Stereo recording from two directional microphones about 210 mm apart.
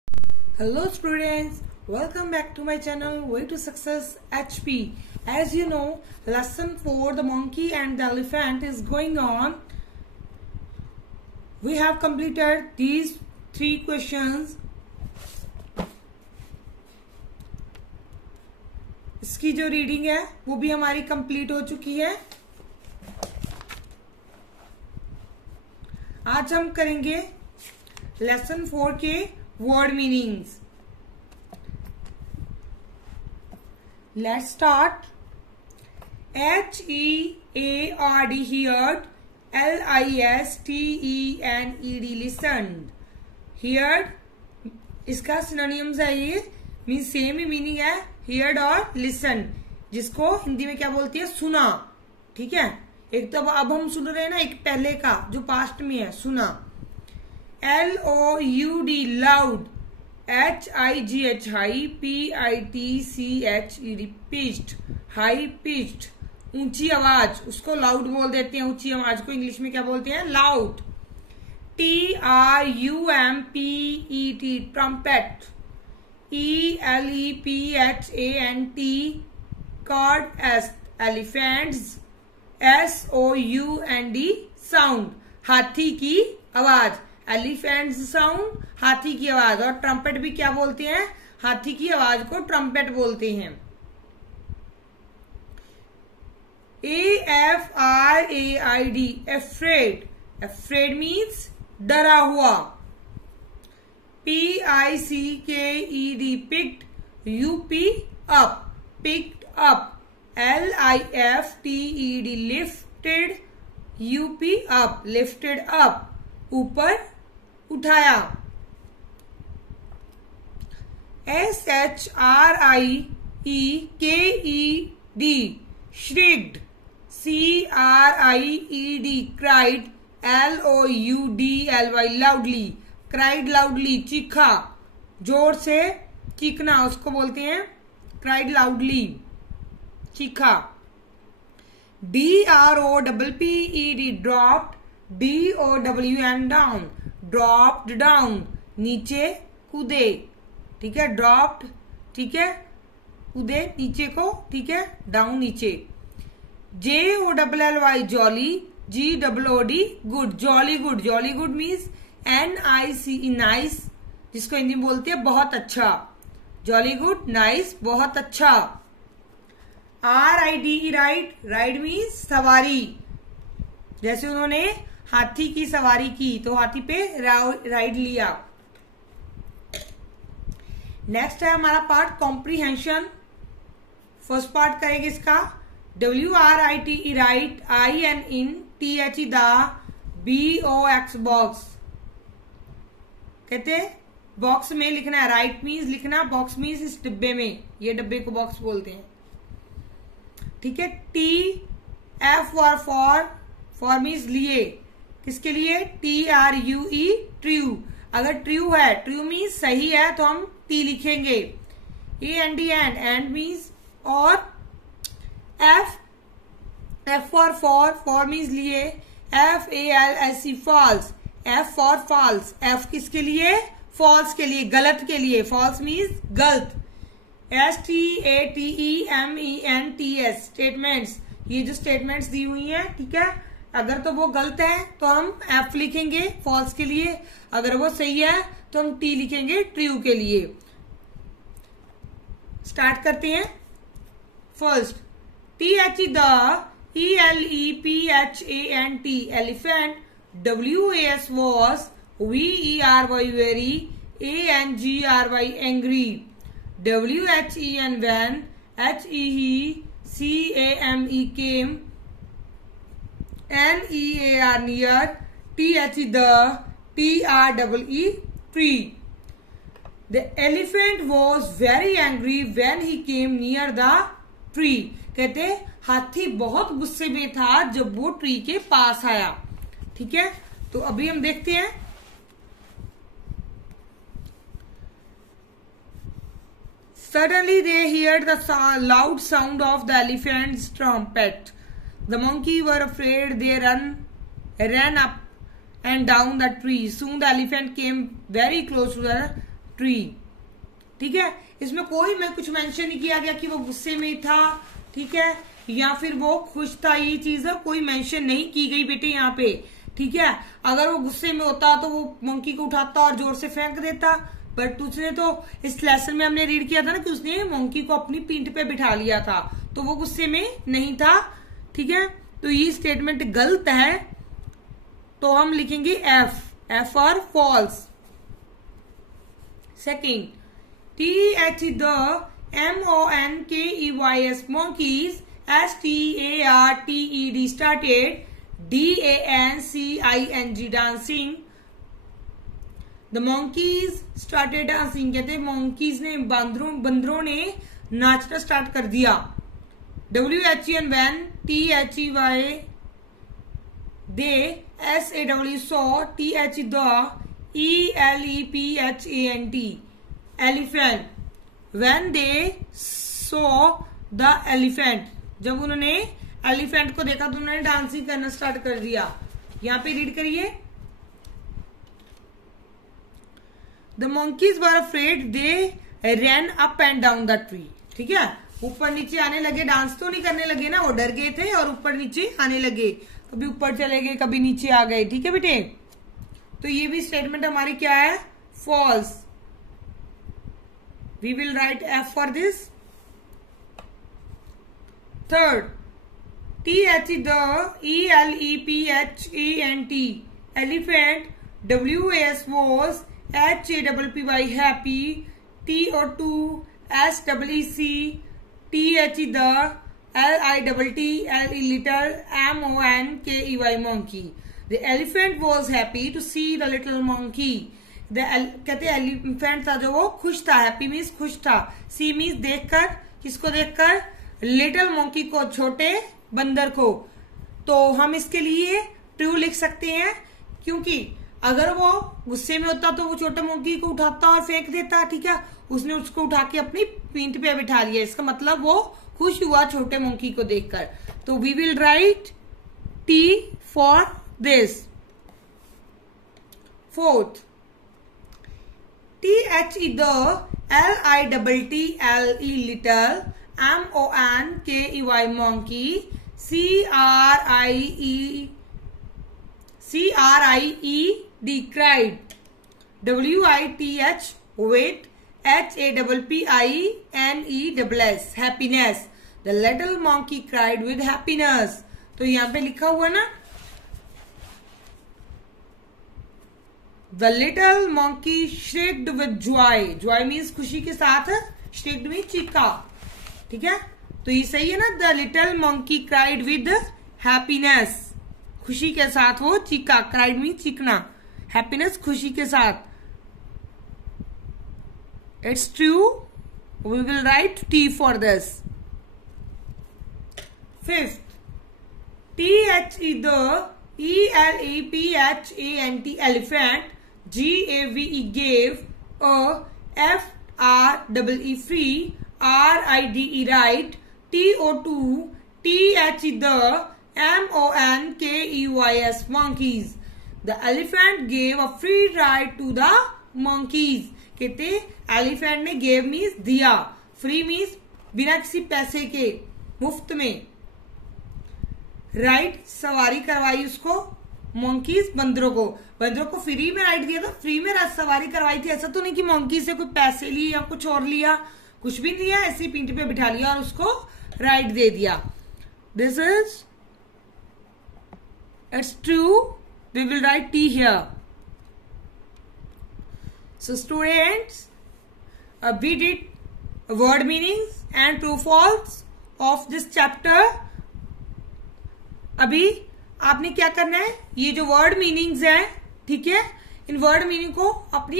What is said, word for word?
Hello students, welcome back to my channel Way to Success H P. As you know, lesson four, the monkey and the elephant, is going on. We have completed these three questions. इसकी जो reading है वो भी हमारी complete हो चुकी है. आज हम करेंगे लेसन फोर के word meanings. Let's start. H E A R D heard, L I S T E N E D listened. Heard इसका सिनोनिम्स है, ये मीन सेम ही मीनिंग है, हियर्ड और लिसन, जिसको हिंदी में क्या बोलती है, सुना. ठीक है, एक तो अब हम सुन रहे हैं ना, एक पहले का जो पास्ट में है, सुना. L O U D loud, H I ji H high, P I T C H E D pitched, high pitched, ऊंची आवाज, उसको लाउड बोल देते हैं. ऊंची आवाज को इंग्लिश में क्या बोलते हैं, loud. T R you M P E T trumpet, E L E P H A N T card S elephants, S O you N D sound, हाथी की आवाज. एलिफेंट्स साउंड, हाथी की आवाज. और ट्रम्पेट भी क्या बोलते हैं, हाथी की आवाज को ट्रम्पेट बोलते हैं. A F R A I D afraid, afraid means डरा हुआ. पी आई सी के E D picked, U P up, picked up. L I F T E D lifted, U P up, lifted up, ऊपर उठाया. S H R आई ई के E D श्रिक्ड, C R आई E D cried, L O U D L Y loudly, cried loudly, चीखा, जोर से चीखना, उसको बोलते हैं cried loudly, चीखा. D R O double P E D dropped, D O W N down, dropped down, नीचे कूदे. ठीक है, ड्रॉप्ड, ठीक है, कूदे नीचे को, ठीक है, डाउन नीचे. जे O double L Y jolly, जी double O D good, jolly good. Jolly good means N आई सी ई नाइस, जिसको हिंदी में बोलते हैं बहुत अच्छा. जॉली गुड, नाइस, बहुत अच्छा. Are I D E ride, ride means सवारी. जैसे उन्होंने हाथी की सवारी की तो हाथी पे राइड लिया. नेक्स्ट है हमारा पार्ट कॉम्प्रीहेंशन. फर्स्ट पार्ट करेंगे इसका. W R I T E right, I N in, T H E दा, बी ओ एक्स बॉक्स. कहते बॉक्स में लिखना है, राइट मीन्स लिखना, बॉक्स मीन्स इस डिब्बे में, ये डिब्बे को बॉक्स बोलते हैं. ठीक है. T F for for, for means लिए, किसके लिए, T R you E true. अगर ट्रू है, ट्रू मीन्स सही है, तो हम टी लिखेंगे. A N D and, and means और. F F for for, for means लिए, F A L S E false, F for false, F किसके लिए, फॉल्स के लिए, गलत के लिए, फॉल्स मीन्स गलत. S T A T E M E N T S, statements. ये जो स्टेटमेंट्स दी हुई हैं, ठीक है, अगर तो वो गलत है तो हम एफ लिखेंगे फॉल्स के लिए, अगर वो सही है तो हम टी लिखेंगे ट्रू के लिए. स्टार्ट करते हैं. First, T H E the, E L E P H A N T elephant, W A S was, V E R Y very, A N G R Y angry, W H E N van, H E he, C A M E came, N E A R near, T H E the, T R double E tree. The elephant was very angry when he came near the tree. कहते हाथी बहुत गुस्से में था जब वो tree के पास आया. ठीक है, तो अभी हम देखते हैं. Suddenly they heard the sound, loud sound of the elephant's trumpet. The monkeys were afraid. They ran, ran up and down the tree. Soon the elephant came very close to the tree. ठीक है, इसमें कोई मैं कुछ mention नहीं किया गया कि वो गुस्से में था, ठीक है, या फिर वो खुश था. ये चीज कोई मेंशन नहीं की गई बेटे यहाँ पे. ठीक है, अगर वो गुस्से में होता तो वो मंकी को उठाता और जोर से फेंक देता. बट उसने तो इस लेसन में हमने रीड किया था ना कि उसने मंकी को अपनी पीठ पे बिठा लिया था, तो वो गुस्से में नहीं था. ठीक है, तो ये स्टेटमेंट गलत है, तो हम लिखेंगे F. F for false. Second, T H the M O N के E Y S monkeys, S T A R T E D started, D A N C I N G dancing. The monkeys started dancing. कहते monkeys ने बंदरों बंदरों ने नाचना start कर दिया. W H E N when, T H E Y they, S A W saw, T H the, E L E P H A N T elephant. When they saw the elephant, जब उन्होंने elephant को देखा तो उन्होंने dancing करना start कर दिया. यहां पे रीड करिए. The monkeys were afraid, they ran up and down the tree. ठीक है, ऊपर नीचे आने लगे. डांस तो नहीं करने लगे ना, वो डर गए थे और ऊपर नीचे आने लगे. कभी ऊपर चले गए, कभी नीचे आ गए. ठीक है बेटे, तो ये भी स्टेटमेंट हमारी क्या है, false. We will write F for this. Third, T H the E L E P H A N T elephant. W A S was, H A P P Y happy, T O two S E E C, T H the, L I T T L E little, M O N K E Y monkey. The elephant was happy to see the little monkey. The कहते elephant था जो वो खुश था. Happy means खुश था. See means देखकर, किसको देखकर, little monkey को, छोटे बंदर को. तो हम इसके लिए ट्रू लिख सकते हैं, क्योंकि अगर वो गुस्से में होता तो वो छोटे मंकी को उठाता और फेंक देता. ठीक है, उसने उसको उठा के अपनी पीठ पे बिठा लिया. इसका मतलब वो खुश हुआ छोटे मंकी को देखकर. तो we will write T for this. Fourth, T H E the, L I double T L E little, M O N K E Y monkey, C R I E C R I E D cried, W I T H wait, H A P P I N E S S happiness. The little monkey cried with happiness. तो यहाँ पे लिखा हुआ ना, The little monkey shrieked with joy. Joy means खुशी के साथ, shrieked means चीखा. ठीक है, तो ये सही है ना. The little monkey cried with happiness, खुशी के साथ वो चीखा. क्राइड मीन चीखना, हैप्पीनेस खुशी के साथ. It's true. We will write T for this. Fifth, T H E the E L E P H A N T elephant, ji A V E gave, a F R double E free, R I D E right, T O two T H the, M O N K E Y S monkeys. The elephant gave a free ride to the monkeys. कहते elephant ने gave means दिया, free means बिना किसी पैसे के, मुफ्त में. Ride सवारी करवाई उसको, monkeys बंदरों को. बंदरों को फ्री में राइड दिया था, फ्री में सवारी करवाई थी. ऐसा तो नहीं कि monkey से कोई पैसे लिए या कुछ और लिया, कुछ भी दिया, ऐसी पीठ पे बिठा लिया और उसको राइड दे दिया. This is it's true. We will write T here. So students, we did word meanings and true false of this chapter. अभी आपने क्या करना है, ये जो वर्ड मीनिंग्स है, ठीक है, इन वर्ड मीनिंग को अपनी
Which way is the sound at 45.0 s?
50° right (ahead or behind).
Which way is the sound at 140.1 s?
50° right (ahead or behind).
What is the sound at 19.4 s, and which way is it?
Speech, 50° right (ahead or behind).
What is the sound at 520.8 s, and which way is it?
Speech, 50° right (ahead or behind).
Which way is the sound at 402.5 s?
45° right (ahead or behind).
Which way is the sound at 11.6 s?
50° right (ahead or behind).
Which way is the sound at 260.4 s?
50° right (ahead or behind).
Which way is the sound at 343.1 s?
50° right (ahead or behind).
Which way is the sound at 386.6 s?
45° right (ahead or behind).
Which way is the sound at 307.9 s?
55° right (ahead or behind).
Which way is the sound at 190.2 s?
50° right (ahead or behind).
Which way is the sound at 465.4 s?
50° right (ahead or behind).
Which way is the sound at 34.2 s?
40° right (ahead or behind).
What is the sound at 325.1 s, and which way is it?
Speech, 55° right (ahead or behind).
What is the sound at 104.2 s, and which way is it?
A woman's voice, 50° right (ahead or behind).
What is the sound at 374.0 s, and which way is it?
A woman's voice, 55° right (ahead or behind).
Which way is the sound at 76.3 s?
50° right (ahead or behind).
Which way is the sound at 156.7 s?
50° right (ahead or behind).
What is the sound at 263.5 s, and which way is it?
A woman's voice, 50° right (ahead or behind).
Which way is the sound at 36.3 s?
50° right (ahead or behind).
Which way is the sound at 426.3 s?
50° right (ahead or behind).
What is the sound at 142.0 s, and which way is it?
A woman's voice, 50° right (ahead or behind).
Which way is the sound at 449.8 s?
50° right (ahead or behind).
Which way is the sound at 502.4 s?
50° right (ahead or behind).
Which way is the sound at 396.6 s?
50° right (ahead or behind).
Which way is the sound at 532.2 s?
50° right (ahead or behind).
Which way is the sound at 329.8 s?
55° right (ahead or behind).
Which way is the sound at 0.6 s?
50° right (ahead or behind).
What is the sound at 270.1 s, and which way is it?
A woman's voice, 55° right (ahead or behind).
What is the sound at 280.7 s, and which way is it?
A woman's voice, 50° right (ahead or behind).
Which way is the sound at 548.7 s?
50° right (ahead or behind).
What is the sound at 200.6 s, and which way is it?
A woman's voice, 50° right (ahead or behind).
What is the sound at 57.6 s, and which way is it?
A woman's voice, 50° right (ahead or behind).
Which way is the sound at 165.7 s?
50° right (ahead or behind).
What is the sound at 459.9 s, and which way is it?
A woman's voice, 50° right (ahead or behind).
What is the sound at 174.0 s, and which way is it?
A woman's voice, 55° right (ahead or behind).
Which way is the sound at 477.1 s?
50° right (ahead or behind).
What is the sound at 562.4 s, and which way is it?
A woman's voice, 55° right (ahead or behind).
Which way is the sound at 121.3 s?
50° right (ahead or behind).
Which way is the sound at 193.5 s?
50° right (ahead or behind).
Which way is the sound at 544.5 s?
55° right (ahead or behind).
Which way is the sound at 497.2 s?
50° right (ahead or behind).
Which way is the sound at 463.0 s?
50° right (ahead or behind).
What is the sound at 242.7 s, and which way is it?
A woman's voice, 50° right (ahead or behind).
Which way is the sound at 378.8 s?
50° right (ahead or behind).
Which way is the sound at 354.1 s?
50° right (ahead or behind).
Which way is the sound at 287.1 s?
50° right (ahead or behind).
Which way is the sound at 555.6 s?
50° right (ahead or behind).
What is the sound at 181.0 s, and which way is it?
A woman's voice, 50° right (ahead or behind).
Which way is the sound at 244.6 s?
50° right (ahead or behind).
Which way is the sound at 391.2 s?
50° right (ahead or behind).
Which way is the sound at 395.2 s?
45° right (ahead or behind).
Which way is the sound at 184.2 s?
50° right (ahead or behind).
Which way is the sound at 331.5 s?
50° right (ahead or behind).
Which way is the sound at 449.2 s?
50° right (ahead or behind).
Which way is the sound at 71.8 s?
50° right (ahead or behind).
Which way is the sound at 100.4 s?
50° right (ahead or behind).